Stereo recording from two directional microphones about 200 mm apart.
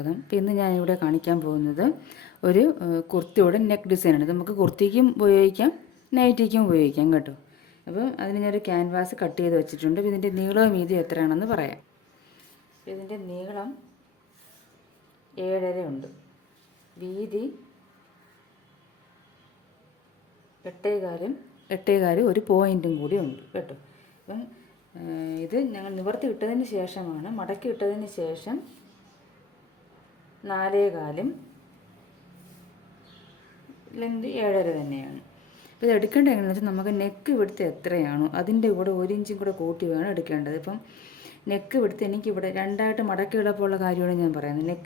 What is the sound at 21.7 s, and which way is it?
A woman's voice, 50° left (ahead or behind).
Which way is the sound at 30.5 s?
25° left (ahead or behind).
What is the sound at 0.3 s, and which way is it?
A woman's voice, 55° left (ahead or behind).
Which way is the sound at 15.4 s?
25° left (ahead or behind).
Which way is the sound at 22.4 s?
45° left (ahead or behind).